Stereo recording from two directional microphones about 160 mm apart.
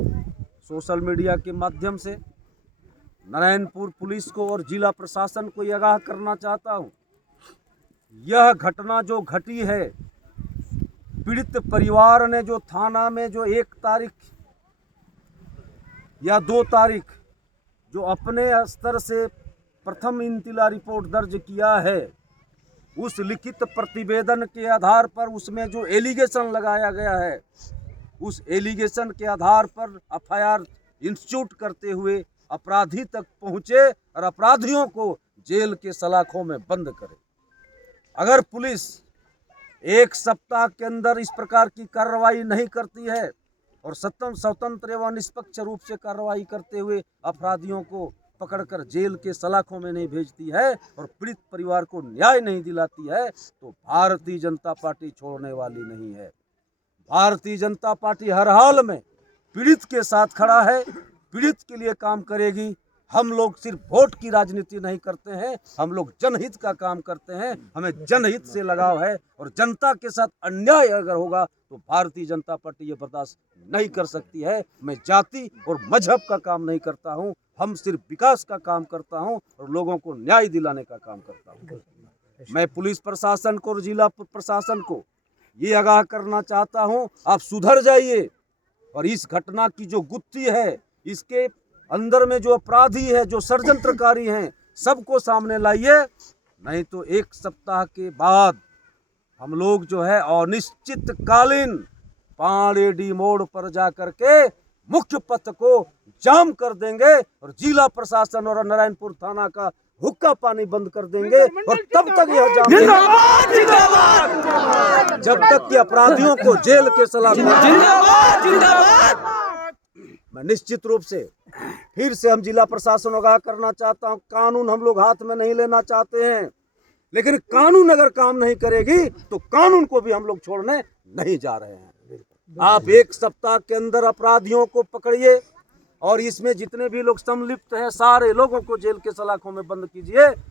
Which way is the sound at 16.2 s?
50° right (ahead or behind).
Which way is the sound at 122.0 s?
50° right (ahead or behind).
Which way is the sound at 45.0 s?
40° right (ahead or behind).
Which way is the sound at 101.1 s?
15° right (ahead or behind).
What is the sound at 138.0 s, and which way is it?
Speech, 20° right (ahead or behind).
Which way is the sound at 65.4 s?
45° right (ahead or behind).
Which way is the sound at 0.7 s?
50° right (ahead or behind).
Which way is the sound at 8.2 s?
50° right (ahead or behind).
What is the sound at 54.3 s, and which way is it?
Speech, 15° right (ahead or behind).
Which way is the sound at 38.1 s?
40° right (ahead or behind).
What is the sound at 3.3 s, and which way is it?
Speech, 45° right (ahead or behind).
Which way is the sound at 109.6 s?
50° right (ahead or behind).